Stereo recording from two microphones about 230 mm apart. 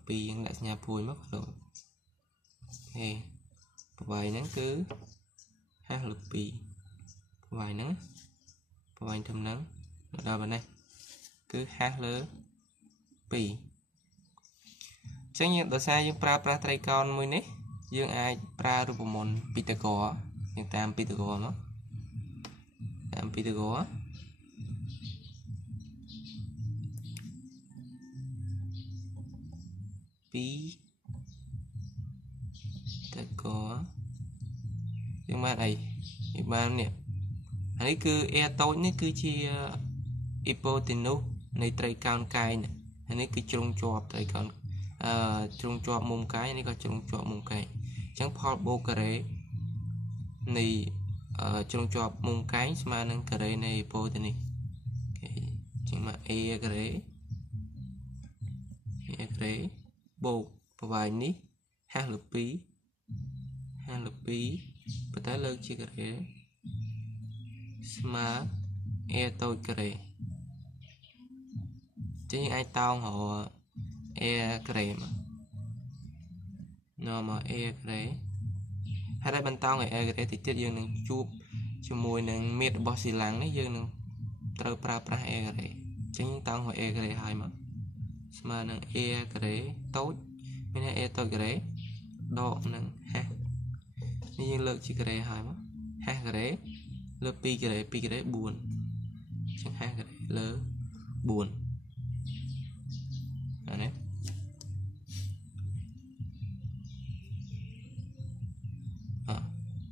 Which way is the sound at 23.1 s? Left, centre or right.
Right.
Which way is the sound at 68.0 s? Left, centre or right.
Right.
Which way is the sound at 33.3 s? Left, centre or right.
Right.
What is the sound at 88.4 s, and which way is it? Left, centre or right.
Speech, right.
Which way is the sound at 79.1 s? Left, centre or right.
Right.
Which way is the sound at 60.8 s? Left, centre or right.
Right.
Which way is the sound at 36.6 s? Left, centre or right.
Right.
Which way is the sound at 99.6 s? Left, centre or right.
Right.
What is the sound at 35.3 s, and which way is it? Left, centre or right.
Music, right.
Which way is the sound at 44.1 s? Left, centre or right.
Right.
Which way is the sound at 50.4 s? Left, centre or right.
Right.